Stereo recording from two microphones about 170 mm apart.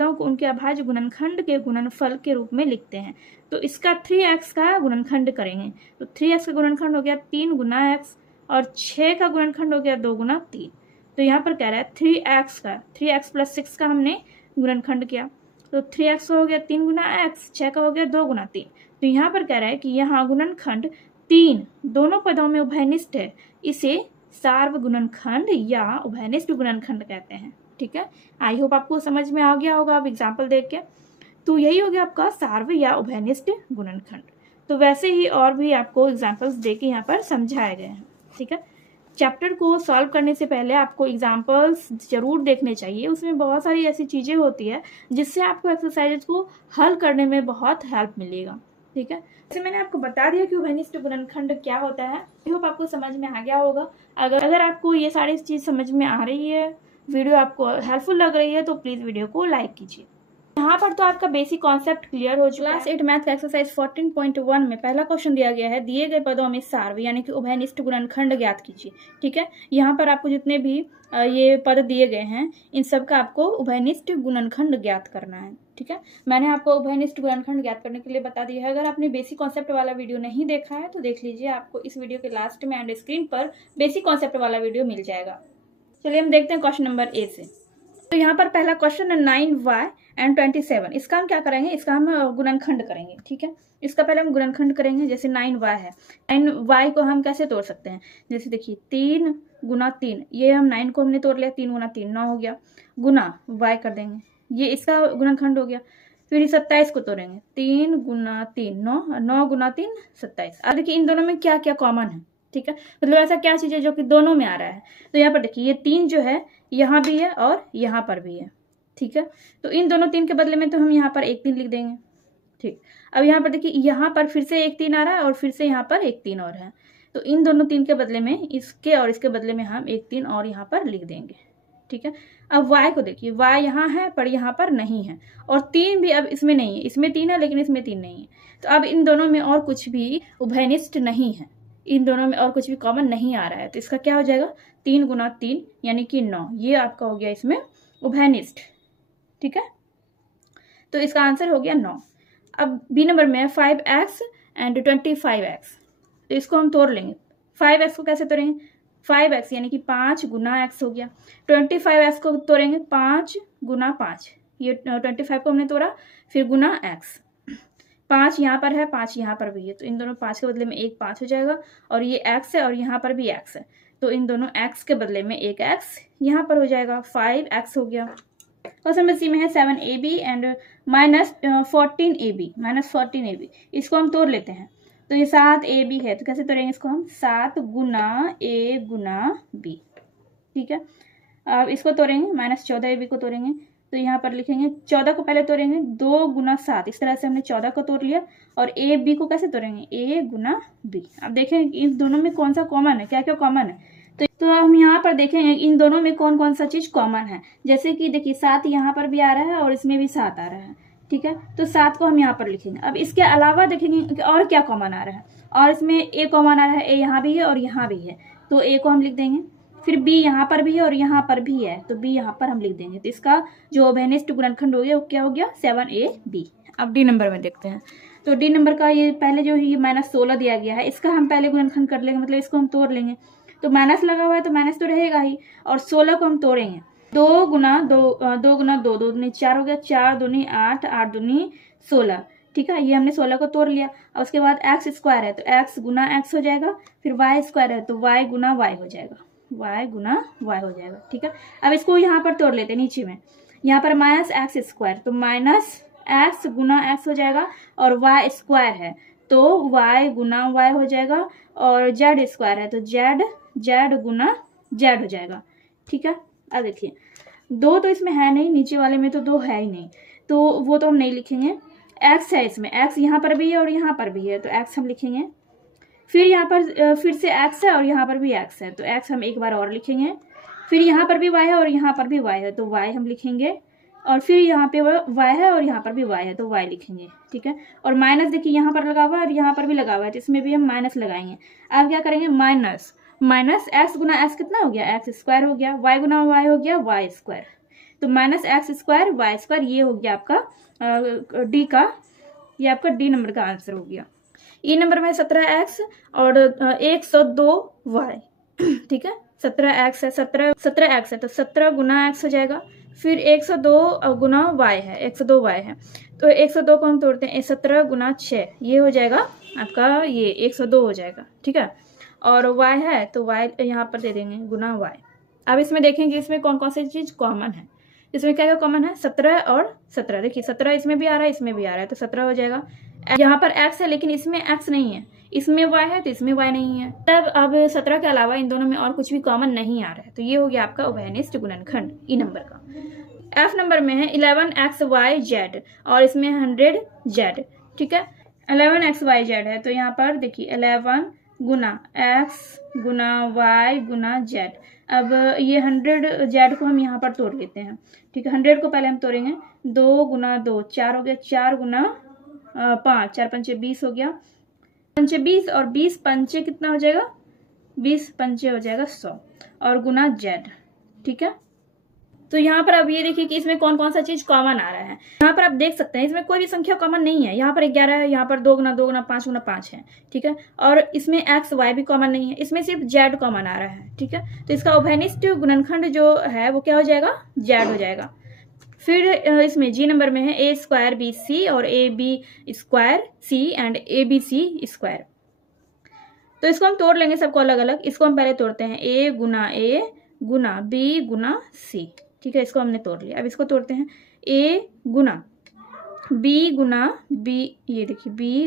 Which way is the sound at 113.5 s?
45° right (ahead or behind).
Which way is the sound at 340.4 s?
60° right (ahead or behind).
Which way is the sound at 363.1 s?
60° right (ahead or behind).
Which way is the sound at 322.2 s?
70° right (ahead or behind).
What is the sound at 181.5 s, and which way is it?
A woman's voice, 60° right (ahead or behind).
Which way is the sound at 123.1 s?
60° right (ahead or behind).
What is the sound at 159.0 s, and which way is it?
A woman's voice, 60° right (ahead or behind).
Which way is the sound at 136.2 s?
60° right (ahead or behind).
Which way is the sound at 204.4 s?
50° right (ahead or behind).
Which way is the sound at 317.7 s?
70° right (ahead or behind).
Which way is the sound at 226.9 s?
65° right (ahead or behind).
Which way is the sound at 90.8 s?
60° right (ahead or behind).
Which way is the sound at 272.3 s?
60° right (ahead or behind).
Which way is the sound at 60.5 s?
35° right (ahead or behind).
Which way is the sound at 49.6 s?
65° right (ahead or behind).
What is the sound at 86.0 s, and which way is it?
A woman's voice, 50° right (ahead or behind).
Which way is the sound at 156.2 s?
60° right (ahead or behind).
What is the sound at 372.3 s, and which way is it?
A woman's voice, 55° right (ahead or behind).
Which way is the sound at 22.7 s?
55° right (ahead or behind).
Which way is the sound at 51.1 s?
40° right (ahead or behind).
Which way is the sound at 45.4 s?
50° right (ahead or behind).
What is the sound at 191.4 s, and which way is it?
A woman's voice, 55° right (ahead or behind).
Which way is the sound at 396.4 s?
70° right (ahead or behind).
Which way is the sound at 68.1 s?
40° right (ahead or behind).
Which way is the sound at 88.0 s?
50° right (ahead or behind).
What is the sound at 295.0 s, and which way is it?
A woman's voice, 60° right (ahead or behind).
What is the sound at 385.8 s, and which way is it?
A woman's voice, 65° right (ahead or behind).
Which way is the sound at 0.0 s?
60° right (ahead or behind).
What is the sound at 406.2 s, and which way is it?
Speech, 70° right (ahead or behind).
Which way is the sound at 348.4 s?
70° right (ahead or behind).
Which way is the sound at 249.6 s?
60° right (ahead or behind).